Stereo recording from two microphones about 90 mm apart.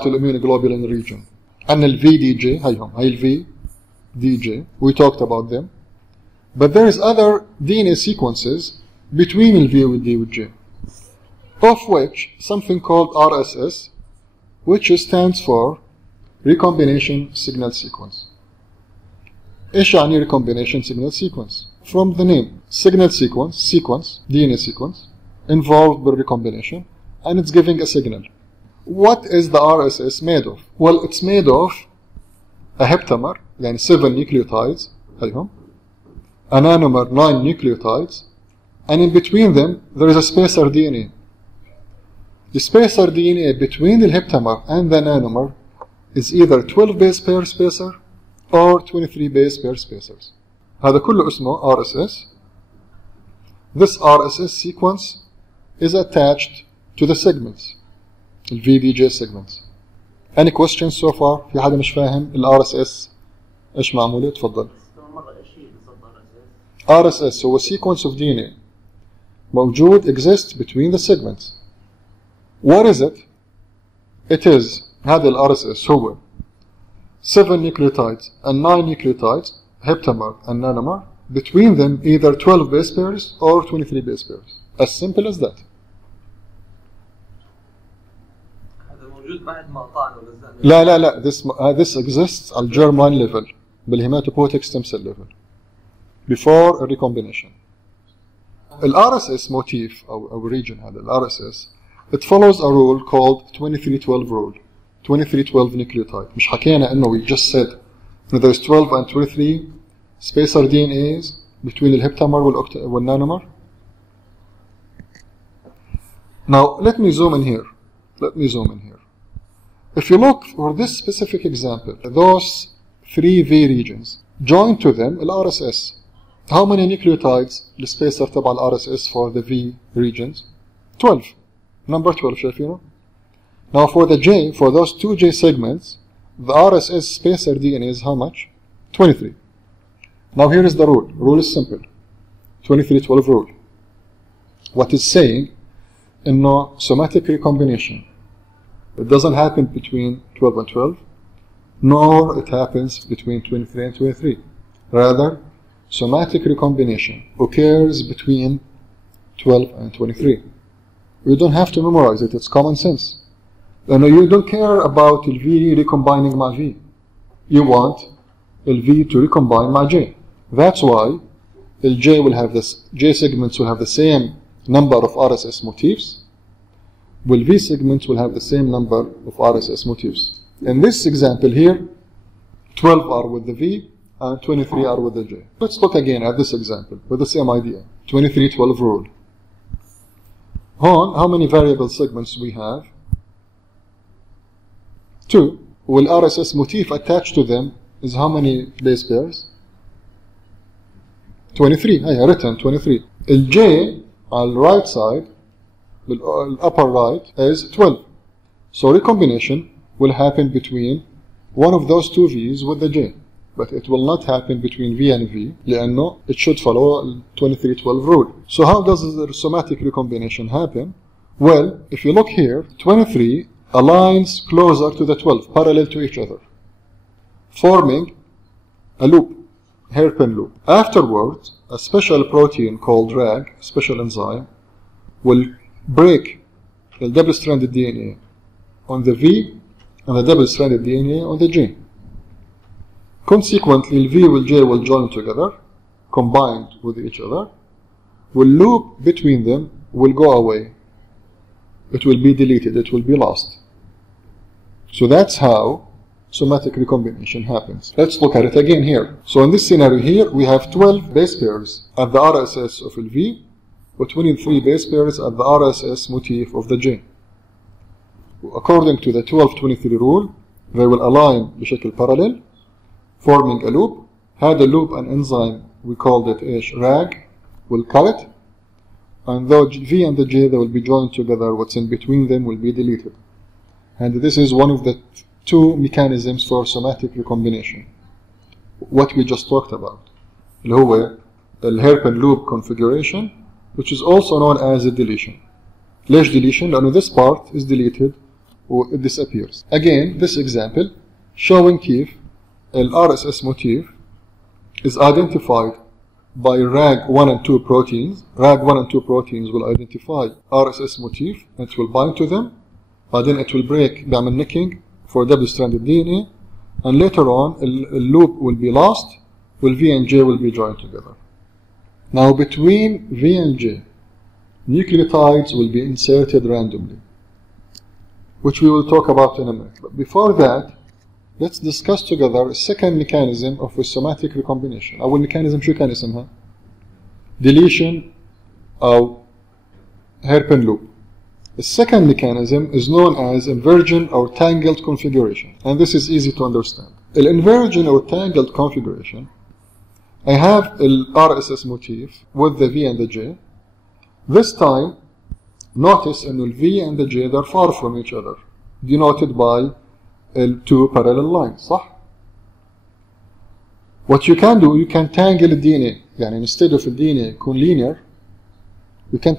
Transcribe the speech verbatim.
الاميون globulin region. And the V D J, هيهم هي V D J, we talked about them. But there is other D N A sequences between the V and D with J, of which something called R S S, which stands for recombination signal sequence. إيش يعني recombination signal sequence? From the name, signal sequence, sequence, D N A sequence, involved with recombination, and it's giving a signal. What is the R S S made of? Well, it's made of a heptamer, يعني seven nucleotides, هيهم, a nanomer, nine nucleotides, and in between them there is a spacer D N A. The spacer D N A between the heptamer and the nanomer is either twelve base pair spacer or twenty-three base pair spacers. هذا كله اسمه R S S. This R S S sequence is attached to the segments, the V D J segments. Any questions so far? في حدا مش فاهم ال R S S ايش معموله؟ تفضل. R S S هو sequence of D N A موجود exists between the segments. What is it? It is هذا ال R S S هو seven nucleotides and nine nucleotides, heptamer and nanomer, between them either twelve base pairs or twenty-three base pairs. As simple as that. لا لا لا this uh, this exists at germline level بالhematopoietic stem cell level before a recombination. ال R S S motif أو أو region هذا ال R S S it follows a rule called twenty-three twelve rule. twenty-three twelve nucleotide. مش حكينا إنه we just said that there is twelve and twenty-three spacer D N As between the heptamer and nanomer. Now let me zoom in here. Let me zoom in here. If you look for this specific example, those three V regions join to them the R S S. How many nucleotides the spacer تبع R S S for the V regions? twelve. Number twelve شايفينه? Now for the J, for those two J segments, the R S S spacer D N A is how much? twenty-three. Now here is the rule. Rule is simple. twenty-three twelve rule. What is saying? إنه somatic recombination. It doesn't happen between twelve and twelve, nor it happens between twenty-three and twenty-three. Rather, somatic recombination occurs between twelve and twenty-three. You don't have to memorize it, it's common sense. And you don't care about the V recombining مع V. You want the V to recombine مع J. That's why the J will have this, J segments will have the same number of R S S motifs, while V segments will have the same number of R S S motifs. In this example here, twelve are with the V and twenty-three are with the J. Let's look again at this example with the same idea. twenty-three twelve rule. On how many variable segments we have? two. والار اس اس motif attached to them is how many base pairs? twenty-three. هي written twenty-three. الj على right side the upper right is twelve. So recombination will happen between one of those two v's with the j, but it will not happen between v and v لأنه it should follow twenty-three twelve rule. So how does the somatic recombination happen? Well, if you look here, twenty-three aligns closer to the twelve, parallel to each other, forming a loop, hairpin loop. Afterwards, a special protein called RAG, special enzyme, will break the double-stranded D N A on the V and the double-stranded D N A on the J. Consequently, the V and J will join together, combined with each other. The loop between them will go away. It will be deleted, it will be lost. So that's how somatic recombination happens. Let's look at it again here. So in this scenario here, we have twelve base pairs at the R S S of the V, with twenty-three base pairs at the R S S motif of the J. According to the twelve twenty-three rule, they will align بشكل parallel, forming a loop. هذا loop an enzyme, we called it إيش RAG, will cut it, and though V and the J they will be joined together, what's in between them will be deleted. And this is one of the two mechanisms for somatic recombination, what we just talked about, اللي هو the hairpin loop configuration, which is also known as a deletion. ليش deletion? لأنه this part is deleted or it disappears. Again, this example showing كيف the R S S motif is identified by RAG one and two proteins. RAG one and two proteins will identify R S S motif, and it will bind to them. بعدين it will break بيعمل nicking for double-stranded D N A, and later on the loop will be lost, while V and J will be joined together. Now between V and J, nucleotides will be inserted randomly, which we will talk about in a minute. But before that, let's discuss together a second mechanism of a somatic recombination. أول mechanism شو كان اسمها؟ Deletion أو hairpin loop. The second mechanism is known as inversion or tangled configuration, and this is easy to understand. The inversion or tangled configuration, I have the R S S motif with the V and the J. This time, notice that the V and the J they are far from each other, denoted by two parallel lines, صح? What you can do, you can tangle the D N A. يعني instead of the D N A يكون linear, you can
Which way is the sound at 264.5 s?
10° right (ahead or behind).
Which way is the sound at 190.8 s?
Centre (ahead or behind).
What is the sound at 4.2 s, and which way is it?
Speech, centre (ahead or behind).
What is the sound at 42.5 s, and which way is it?
A man's voice, 5° left (ahead or behind).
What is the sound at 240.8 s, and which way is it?
A man's voice, centre (ahead or behind).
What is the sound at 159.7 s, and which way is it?
Speech, centre (ahead or behind).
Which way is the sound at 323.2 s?
5° right (ahead or behind).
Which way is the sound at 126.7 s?
10° left (ahead or behind).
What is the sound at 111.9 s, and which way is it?
A man's voice, centre (ahead or behind).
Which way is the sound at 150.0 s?
15° left (ahead or behind).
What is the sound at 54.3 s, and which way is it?
Speech, 20° left (ahead or behind).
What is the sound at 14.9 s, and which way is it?
Speech, 5° left (ahead or behind).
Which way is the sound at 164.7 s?
10° right (ahead or behind).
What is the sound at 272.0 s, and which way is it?
A man's voice, centre (ahead or behind).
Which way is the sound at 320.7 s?
25° right (ahead or behind).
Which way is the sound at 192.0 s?
15° right (ahead or behind).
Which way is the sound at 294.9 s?
Centre (ahead or behind).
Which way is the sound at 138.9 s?
Centre (ahead or behind).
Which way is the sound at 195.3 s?
Centre (ahead or behind).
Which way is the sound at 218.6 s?
Centre (ahead or behind).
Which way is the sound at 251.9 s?
Centre (ahead or behind).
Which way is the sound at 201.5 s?
Centre (ahead or behind).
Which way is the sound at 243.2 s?
5° right (ahead or behind).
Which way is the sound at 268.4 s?
Centre (ahead or behind).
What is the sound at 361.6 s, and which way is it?
Speech, 15° left (ahead or behind).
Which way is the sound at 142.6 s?
5° left (ahead or behind).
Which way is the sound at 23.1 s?
5° left (ahead or behind).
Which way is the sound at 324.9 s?
10° right (ahead or behind).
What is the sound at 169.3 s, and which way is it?
Speech, 5° right (ahead or behind).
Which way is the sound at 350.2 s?
5° right (ahead or behind).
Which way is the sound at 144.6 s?
Centre (ahead or behind).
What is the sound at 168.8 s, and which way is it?
Speech, 20° left (ahead or behind).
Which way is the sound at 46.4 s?
5° left (ahead or behind).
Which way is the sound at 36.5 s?
5° left (ahead or behind).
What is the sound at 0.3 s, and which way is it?
Speech, 5° left (ahead or behind).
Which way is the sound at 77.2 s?
10° left (ahead or behind).